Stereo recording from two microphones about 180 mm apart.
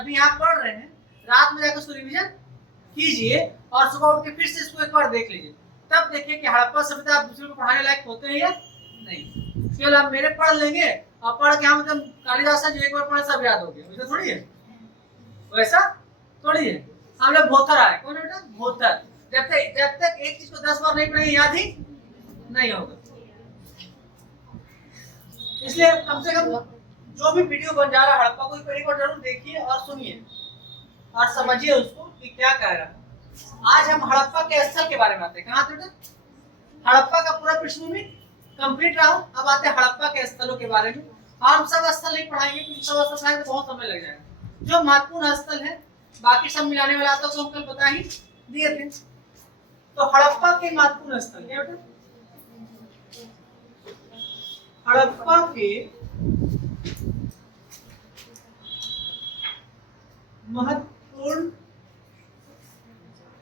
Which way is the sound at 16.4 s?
15° left (ahead or behind).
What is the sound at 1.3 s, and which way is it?
A woman's voice, 20° left (ahead or behind).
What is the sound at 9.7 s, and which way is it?
A man's voice, 20° left (ahead or behind).